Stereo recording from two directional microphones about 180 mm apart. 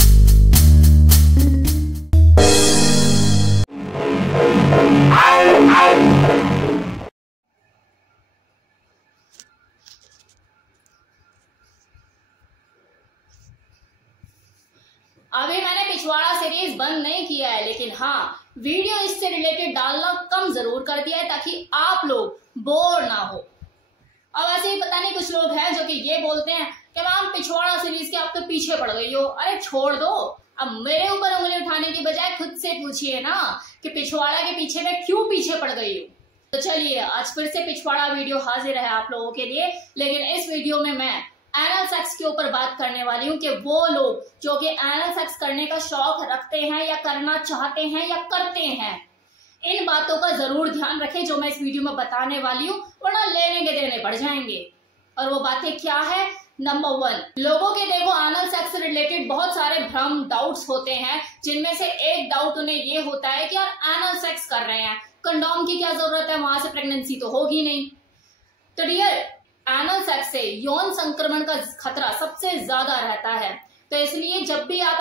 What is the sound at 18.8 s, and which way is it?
Child singing, 15° left (ahead or behind).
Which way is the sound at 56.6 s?
15° left (ahead or behind).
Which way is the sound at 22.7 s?
20° left (ahead or behind).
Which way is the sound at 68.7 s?
15° left (ahead or behind).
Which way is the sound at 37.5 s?
15° left (ahead or behind).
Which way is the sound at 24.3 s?
15° left (ahead or behind).